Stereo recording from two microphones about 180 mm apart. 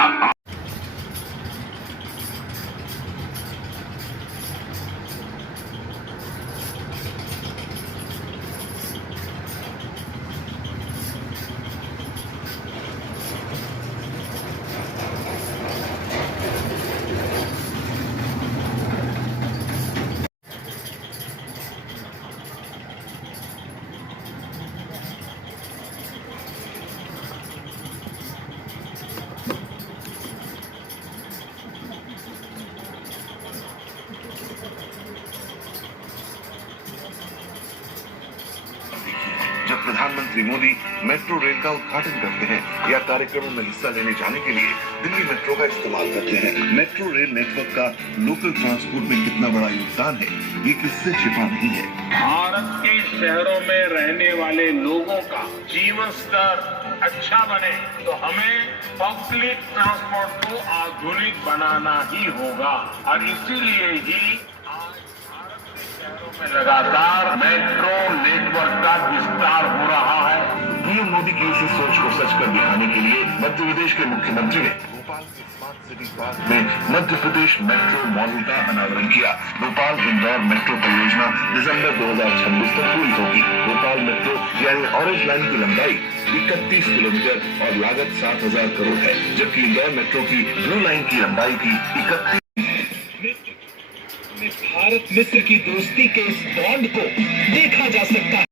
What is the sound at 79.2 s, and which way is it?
Speech, 10° left (ahead or behind).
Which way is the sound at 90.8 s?
20° left (ahead or behind).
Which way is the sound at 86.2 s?
30° right (ahead or behind).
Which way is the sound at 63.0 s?
30° left (ahead or behind).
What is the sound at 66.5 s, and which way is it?
Music, 25° left (ahead or behind).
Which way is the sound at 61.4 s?
25° left (ahead or behind).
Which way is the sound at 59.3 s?
25° left (ahead or behind).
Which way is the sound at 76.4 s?
30° left (ahead or behind).